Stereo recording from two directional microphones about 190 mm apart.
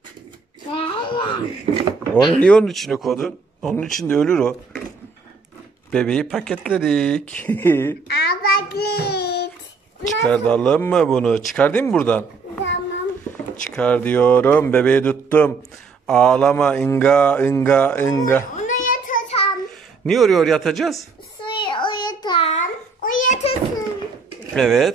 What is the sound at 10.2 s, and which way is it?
Speech, 5° left (ahead or behind).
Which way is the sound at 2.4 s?
5° left (ahead or behind).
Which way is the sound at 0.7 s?
25° left (ahead or behind).